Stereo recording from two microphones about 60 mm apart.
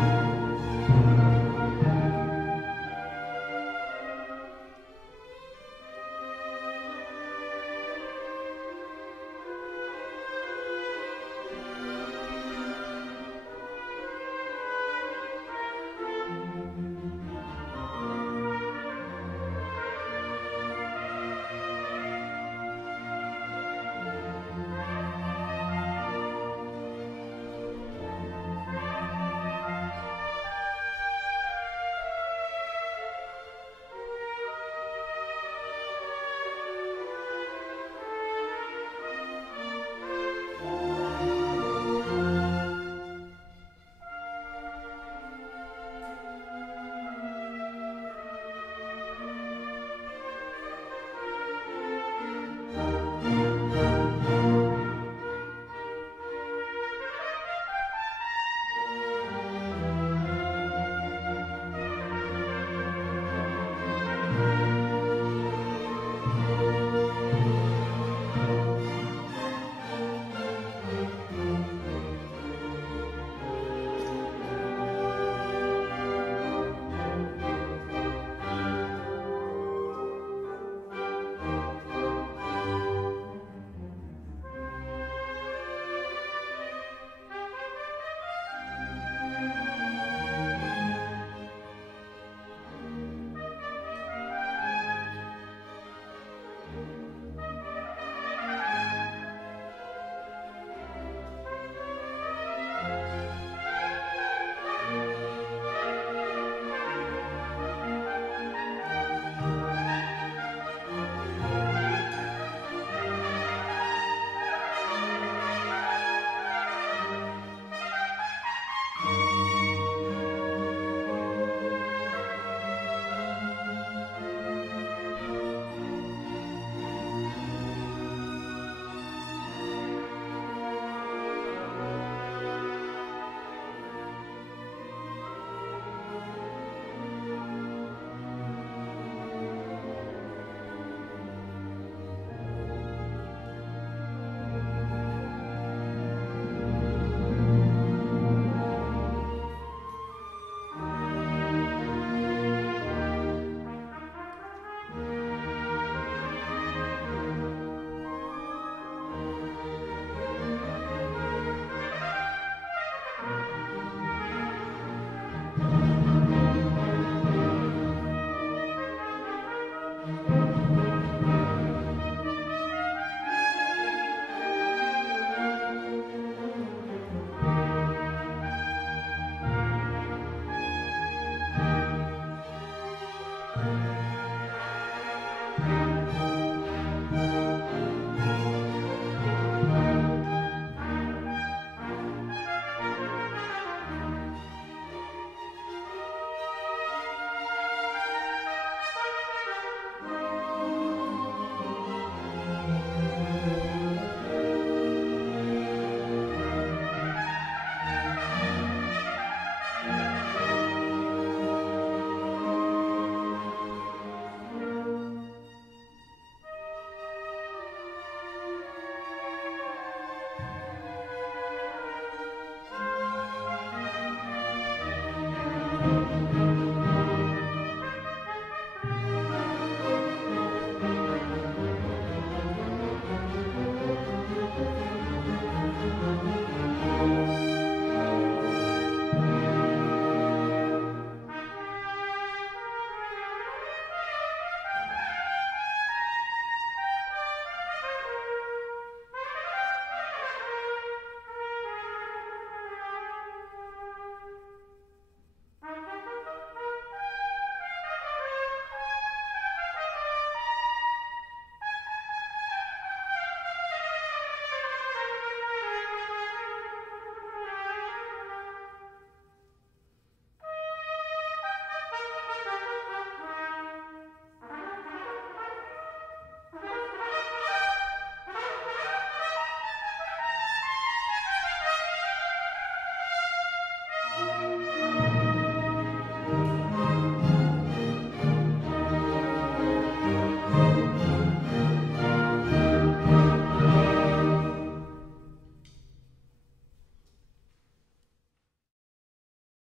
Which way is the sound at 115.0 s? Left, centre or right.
Centre.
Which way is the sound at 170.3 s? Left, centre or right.
Centre.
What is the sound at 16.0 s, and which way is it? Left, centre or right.
Music, left.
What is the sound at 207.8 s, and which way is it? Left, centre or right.
Music, centre.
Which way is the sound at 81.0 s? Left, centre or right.
Centre.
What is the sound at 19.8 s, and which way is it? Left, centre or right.
Music, centre.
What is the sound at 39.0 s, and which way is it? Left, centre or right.
Music, centre.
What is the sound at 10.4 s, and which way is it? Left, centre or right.
Music, centre.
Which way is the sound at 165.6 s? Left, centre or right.
Centre.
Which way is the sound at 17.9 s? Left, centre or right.
Centre.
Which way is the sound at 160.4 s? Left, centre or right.
Centre.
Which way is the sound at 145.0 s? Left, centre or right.
Centre.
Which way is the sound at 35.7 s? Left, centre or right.
Centre.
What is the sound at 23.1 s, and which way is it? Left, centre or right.
Music, centre.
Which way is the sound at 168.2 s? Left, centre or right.
Centre.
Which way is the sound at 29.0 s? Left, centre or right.
Centre.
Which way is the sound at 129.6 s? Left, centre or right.
Centre.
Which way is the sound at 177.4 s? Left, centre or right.
Centre.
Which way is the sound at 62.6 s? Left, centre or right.
Centre.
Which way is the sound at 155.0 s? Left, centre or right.
Centre.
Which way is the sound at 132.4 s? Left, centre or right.
Centre.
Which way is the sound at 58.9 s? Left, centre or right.
Centre.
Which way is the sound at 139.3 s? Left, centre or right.
Centre.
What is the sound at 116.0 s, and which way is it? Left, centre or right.
Brass instrument, centre.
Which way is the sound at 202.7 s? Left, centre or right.
Centre.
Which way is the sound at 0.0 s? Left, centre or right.
Centre.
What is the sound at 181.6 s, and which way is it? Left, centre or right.
Music, centre.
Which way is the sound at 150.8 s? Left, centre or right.
Centre.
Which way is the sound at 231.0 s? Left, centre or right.
Centre.